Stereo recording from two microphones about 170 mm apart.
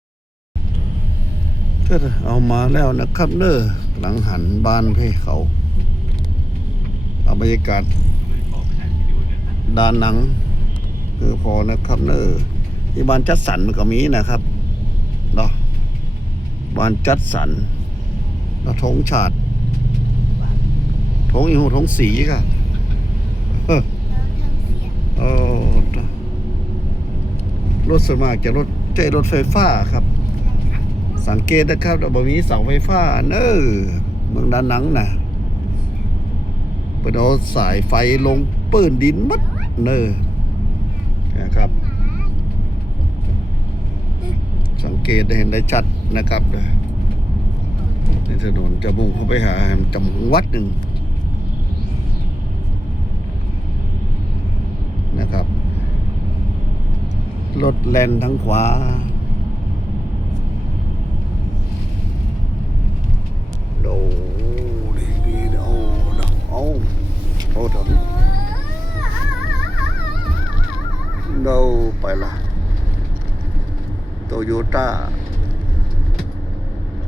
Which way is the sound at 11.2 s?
40° left (ahead or behind).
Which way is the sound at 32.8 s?
70° left (ahead or behind).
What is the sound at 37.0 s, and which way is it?
Speech, 60° left (ahead or behind).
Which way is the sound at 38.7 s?
60° left (ahead or behind).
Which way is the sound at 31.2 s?
50° left (ahead or behind).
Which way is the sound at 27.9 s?
75° left (ahead or behind).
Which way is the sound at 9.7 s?
25° left (ahead or behind).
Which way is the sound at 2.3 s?
Centre (ahead or behind).